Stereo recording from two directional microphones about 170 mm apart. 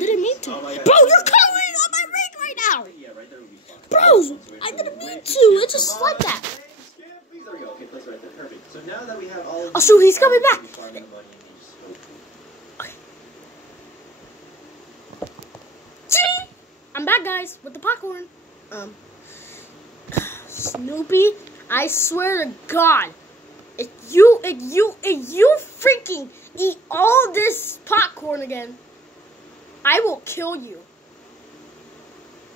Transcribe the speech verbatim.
Didn't mean to. Bro, you're coloring on my ring right now. Bro, I didn't mean to. It's just like that. Oh, so he's coming back. See? I'm back, guys, with the popcorn. Um, Snoopy, I swear to God, if you, if you, if you freaking eat all this popcorn again, I will kill you.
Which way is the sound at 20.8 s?
15° left (ahead or behind).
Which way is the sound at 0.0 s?
45° left (ahead or behind).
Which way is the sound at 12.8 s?
15° left (ahead or behind).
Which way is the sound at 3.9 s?
40° left (ahead or behind).